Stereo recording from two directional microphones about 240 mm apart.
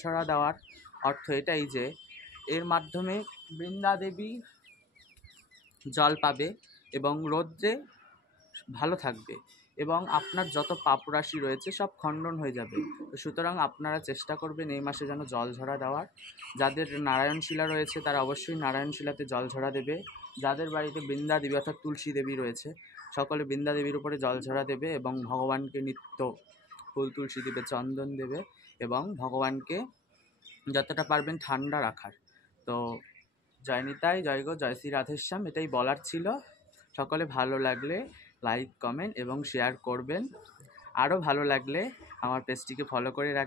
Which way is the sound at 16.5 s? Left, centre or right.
Centre.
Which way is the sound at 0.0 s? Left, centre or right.
Centre.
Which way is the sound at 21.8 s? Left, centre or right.
Centre.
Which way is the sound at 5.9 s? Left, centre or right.
Centre.